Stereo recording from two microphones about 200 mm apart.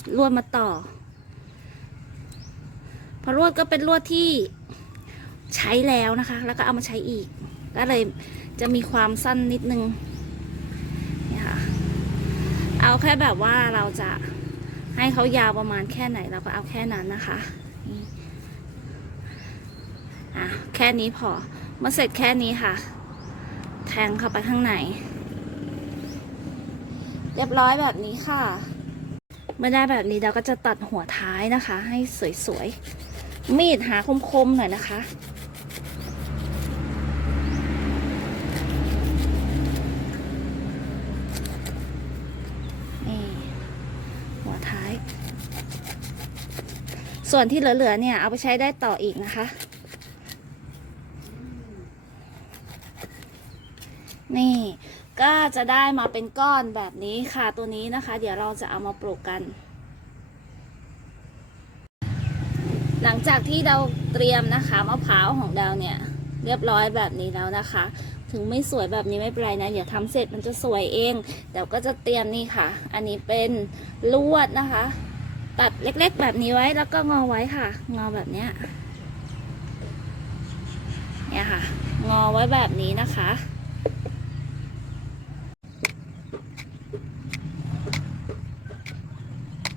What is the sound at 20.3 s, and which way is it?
A woman's voice, 45° right (ahead or behind).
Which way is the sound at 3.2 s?
45° right (ahead or behind).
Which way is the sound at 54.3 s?
40° right (ahead or behind).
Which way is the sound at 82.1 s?
30° right (ahead or behind).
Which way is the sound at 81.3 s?
40° right (ahead or behind).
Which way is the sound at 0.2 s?
45° right (ahead or behind).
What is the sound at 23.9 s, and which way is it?
A woman's voice, 50° right (ahead or behind).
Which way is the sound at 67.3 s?
25° right (ahead or behind).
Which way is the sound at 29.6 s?
50° right (ahead or behind).